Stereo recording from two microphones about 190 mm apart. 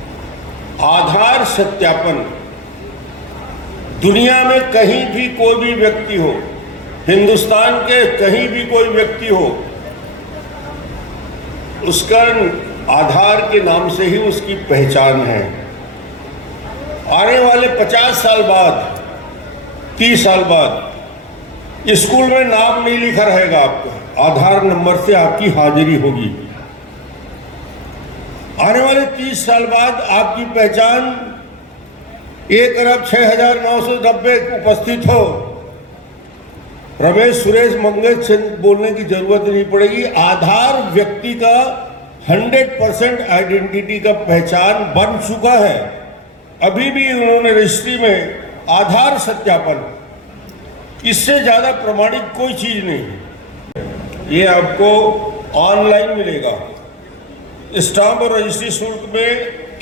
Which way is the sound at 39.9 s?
40° left (ahead or behind).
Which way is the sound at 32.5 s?
35° left (ahead or behind).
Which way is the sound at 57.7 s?
35° left (ahead or behind).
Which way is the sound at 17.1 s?
35° left (ahead or behind).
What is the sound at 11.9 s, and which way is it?
A man's voice, 40° left (ahead or behind).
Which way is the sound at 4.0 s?
40° left (ahead or behind).